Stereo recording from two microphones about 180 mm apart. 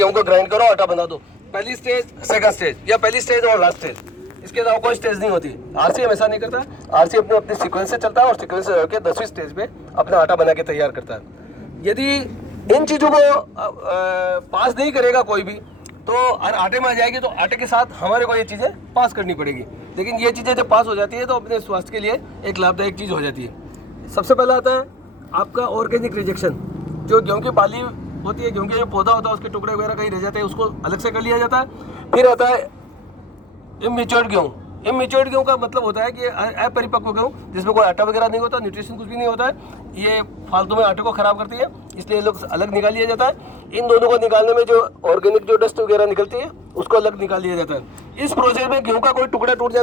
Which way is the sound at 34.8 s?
10° right (ahead or behind).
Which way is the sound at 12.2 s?
5° left (ahead or behind).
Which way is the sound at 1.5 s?
10° left (ahead or behind).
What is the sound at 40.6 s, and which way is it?
A man's voice, 10° right (ahead or behind).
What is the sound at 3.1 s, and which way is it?
A man's voice, 20° left (ahead or behind).